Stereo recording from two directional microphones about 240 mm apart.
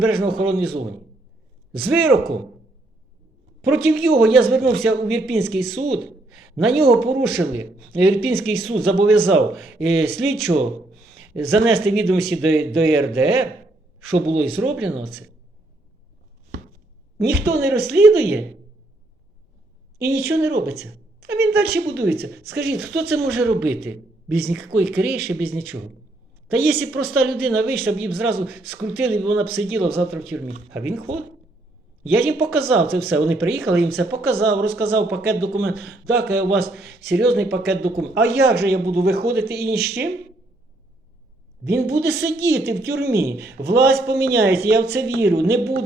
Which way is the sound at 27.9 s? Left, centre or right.
Centre.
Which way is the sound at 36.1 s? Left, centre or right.
Right.